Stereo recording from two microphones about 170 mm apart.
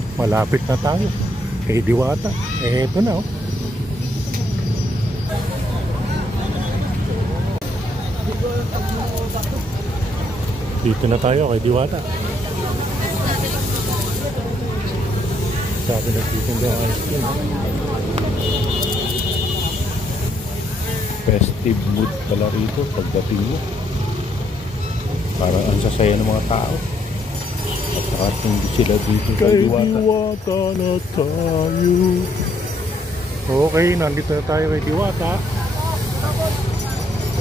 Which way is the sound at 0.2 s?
15° right (ahead or behind).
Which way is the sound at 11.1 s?
40° right (ahead or behind).